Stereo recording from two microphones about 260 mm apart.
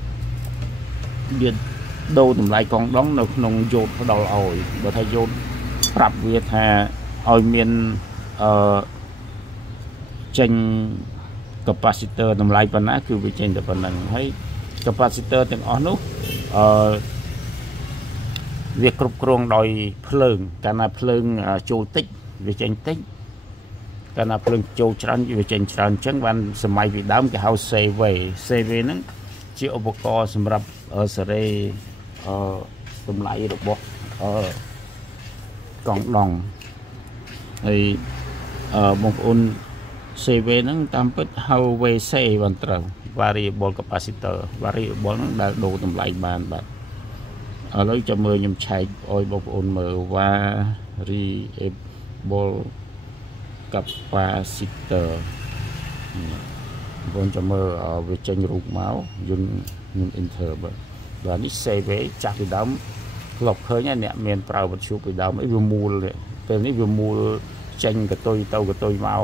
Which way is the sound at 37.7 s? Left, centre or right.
Centre.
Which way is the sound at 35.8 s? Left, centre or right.
Centre.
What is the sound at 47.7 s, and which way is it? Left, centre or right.
Speech, centre.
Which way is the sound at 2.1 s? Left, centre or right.
Centre.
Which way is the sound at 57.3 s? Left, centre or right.
Centre.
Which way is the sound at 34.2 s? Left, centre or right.
Centre.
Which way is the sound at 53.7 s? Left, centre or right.
Centre.